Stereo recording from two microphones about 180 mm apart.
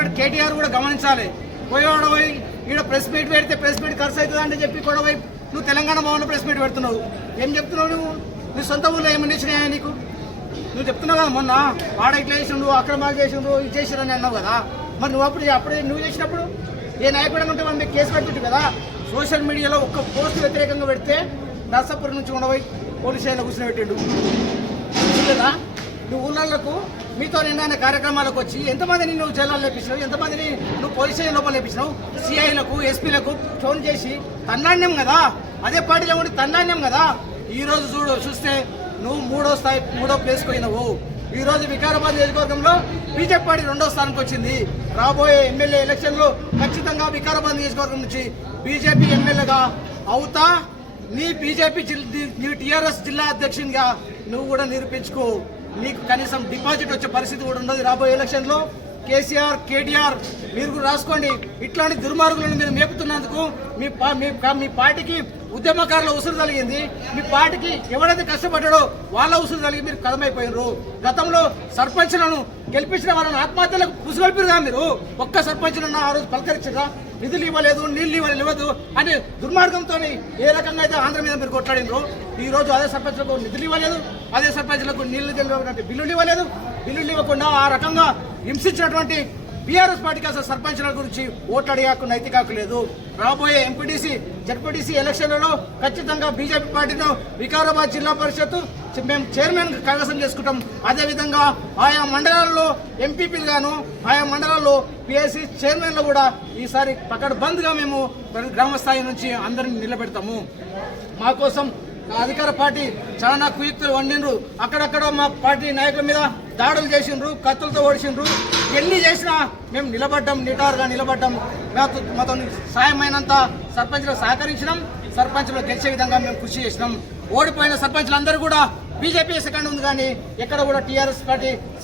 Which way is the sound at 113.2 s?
15° right (ahead or behind).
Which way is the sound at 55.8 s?
10° left (ahead or behind).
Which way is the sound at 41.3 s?
15° left (ahead or behind).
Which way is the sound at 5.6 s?
10° left (ahead or behind).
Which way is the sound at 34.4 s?
15° left (ahead or behind).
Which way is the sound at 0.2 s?
10° left (ahead or behind).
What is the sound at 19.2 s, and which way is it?
A man's voice, 10° left (ahead or behind).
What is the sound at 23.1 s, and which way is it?
A man's voice, 10° left (ahead or behind).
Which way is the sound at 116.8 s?
10° right (ahead or behind).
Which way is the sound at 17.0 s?
15° left (ahead or behind).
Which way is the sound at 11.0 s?
10° left (ahead or behind).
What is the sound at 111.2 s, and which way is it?
A man's voice, 10° left (ahead or behind).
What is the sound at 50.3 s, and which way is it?
A man's voice, 15° left (ahead or behind).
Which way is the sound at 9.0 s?
15° left (ahead or behind).